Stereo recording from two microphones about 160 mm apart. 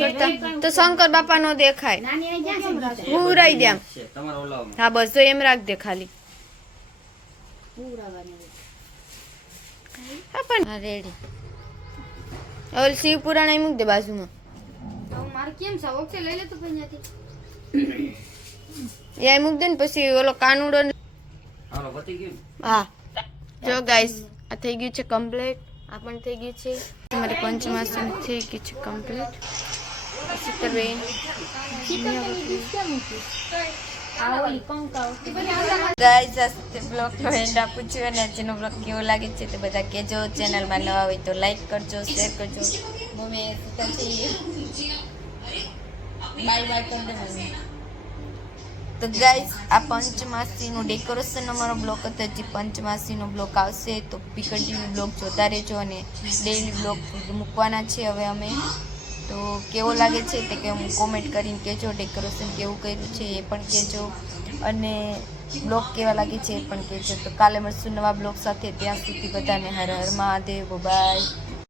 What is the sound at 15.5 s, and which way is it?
A woman's voice, 65° right (ahead or behind).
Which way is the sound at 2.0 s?
50° right (ahead or behind).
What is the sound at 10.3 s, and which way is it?
A woman's voice, centre (ahead or behind).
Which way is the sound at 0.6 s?
20° right (ahead or behind).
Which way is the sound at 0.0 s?
15° right (ahead or behind).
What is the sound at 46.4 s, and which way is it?
A woman's voice, 35° left (ahead or behind).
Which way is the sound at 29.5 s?
25° right (ahead or behind).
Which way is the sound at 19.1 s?
15° right (ahead or behind).